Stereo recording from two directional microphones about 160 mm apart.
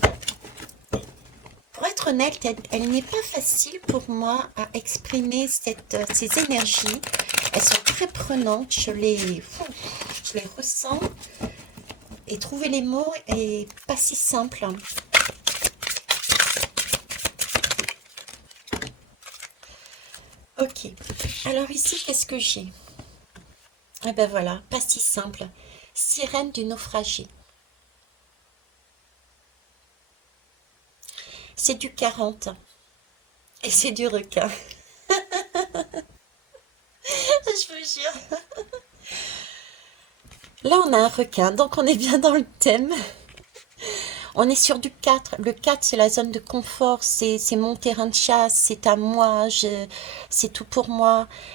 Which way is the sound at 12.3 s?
45° right (ahead or behind).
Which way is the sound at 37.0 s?
40° right (ahead or behind).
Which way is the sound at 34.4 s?
45° right (ahead or behind).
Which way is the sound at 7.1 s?
10° right (ahead or behind).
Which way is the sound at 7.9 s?
55° right (ahead or behind).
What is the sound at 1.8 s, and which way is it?
Speech, 50° right (ahead or behind).